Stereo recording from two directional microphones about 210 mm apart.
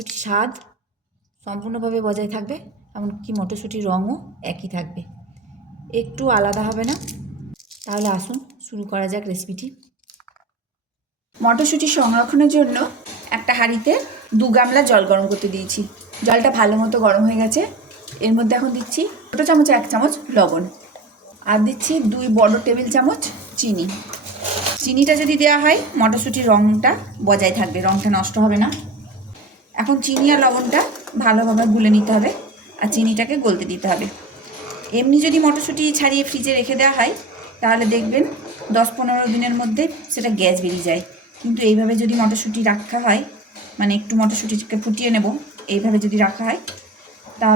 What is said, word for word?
স্বাদ সম্পূর্ণভাবে বজায় থাকবে, এমনকি মটরশুঁটির রঙও একই থাকবে, একটু আলাদা হবে না। তাহলে আসুন শুরু করা যাক রেসিপিটি। মটরশুঁটি সংরক্ষণের জন্য একটা হাঁড়িতে দু গামলা জল গরম করতে দিয়েছি। জলটা ভালো মতো গরম হয়ে গেছে। এর মধ্যে এখন দিচ্ছি ছোটো চামচ এক চামচ লবণ, আর দিচ্ছি দুই বড় টেবিল চামচ চিনি। চিনিটা যদি দেওয়া হয় মটরশুঁটির রঙটা বজায় থাকবে, রঙটা নষ্ট হবে না। এখন চিনি আর লবণটা ভালোভাবে গুলে নিতে হবে, আর চিনিটাকে গলতে দিতে হবে। এমনি যদি মটরশুঁটি ছাড়িয়ে ফ্রিজে রেখে দেওয়া হয় তাহলে দেখবেন দশ পনেরো দিনের মধ্যে সেটা গ্যাস বেরিয়ে যায়। কিন্তু এইভাবে যদি মটরশুঁটি রাখা হয়, মানে একটু মটরশুঁটিকে ফুটিয়ে নেব, এইভাবে যদি রাখা হয় তাহলে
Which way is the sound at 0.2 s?
35° right (ahead or behind).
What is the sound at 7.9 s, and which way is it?
A woman's voice, 35° right (ahead or behind).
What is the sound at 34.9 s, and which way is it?
A woman's voice, 40° right (ahead or behind).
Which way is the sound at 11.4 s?
40° right (ahead or behind).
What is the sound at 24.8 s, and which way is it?
A woman's voice, 40° right (ahead or behind).